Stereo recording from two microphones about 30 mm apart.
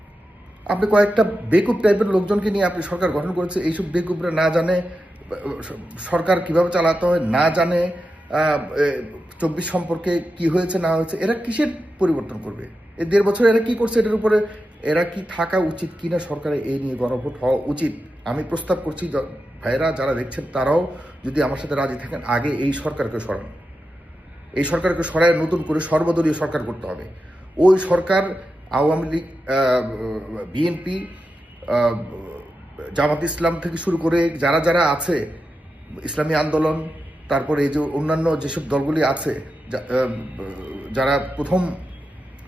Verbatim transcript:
আপনি কয়েকটা বেকুব টাইপের লোকজনকে নিয়ে আপনি সরকার গঠন করেছে। এইসব বেকুবরা না জানে সরকার কিভাবে চালাতে হয়, না জানে চব্বিশ সম্পর্কে কি হয়েছে না হয়েছে, এরা কিসের পরিবর্তন করবে? এই দেড় বছর এরা কি করছে এটার উপরে এরা কি থাকা উচিত কিনা সরকারের এই নিয়ে গণভোট হওয়া উচিত। আমি প্রস্তাব করছি ভাইরা যারা দেখছেন তারাও যদি আমার সাথে রাজি থাকেন, আগে এই সরকারকে সরান, এই সরকারকে সরায় নতুন করে সর্বদলীয় সরকার করতে হবে। ওই সরকার আওয়ামী লীগ, বিএনপি, জামাত ইসলাম থেকে শুরু করে যারা যারা আছে, ইসলামী আন্দোলন, তারপরে এই যে অন্যান্য যেসব দলগুলি আছে যারা প্রথম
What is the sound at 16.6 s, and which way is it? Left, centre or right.
A man's voice, right.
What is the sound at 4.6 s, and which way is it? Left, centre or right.
A man's voice, right.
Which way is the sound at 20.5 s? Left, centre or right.
Right.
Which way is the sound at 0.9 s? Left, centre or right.
Right.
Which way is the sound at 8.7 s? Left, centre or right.
Right.